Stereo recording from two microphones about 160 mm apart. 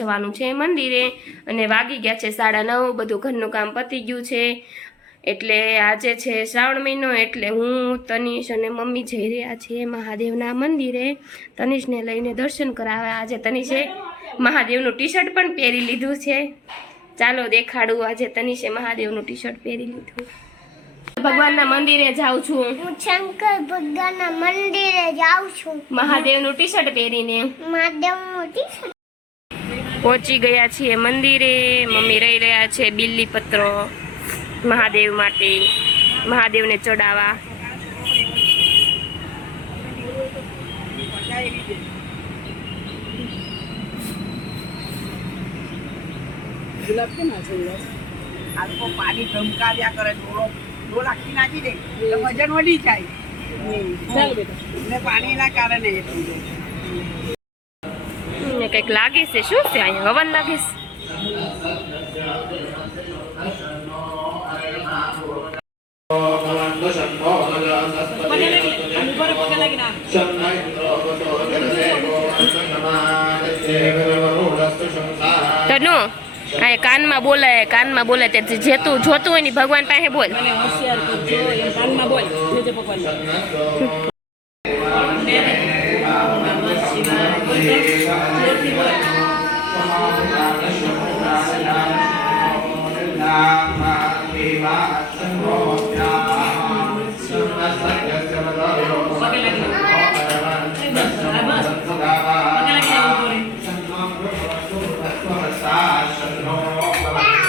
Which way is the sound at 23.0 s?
Centre (ahead or behind).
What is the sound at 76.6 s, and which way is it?
Speech, 5° right (ahead or behind).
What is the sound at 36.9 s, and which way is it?
Speech, 30° left (ahead or behind).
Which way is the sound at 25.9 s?
15° left (ahead or behind).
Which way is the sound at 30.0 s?
25° left (ahead or behind).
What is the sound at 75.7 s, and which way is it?
Music, centre (ahead or behind).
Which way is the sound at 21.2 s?
15° left (ahead or behind).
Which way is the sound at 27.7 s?
Centre (ahead or behind).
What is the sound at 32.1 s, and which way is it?
Child singing, 5° left (ahead or behind).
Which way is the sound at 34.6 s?
10° left (ahead or behind).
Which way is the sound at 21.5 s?
20° left (ahead or behind).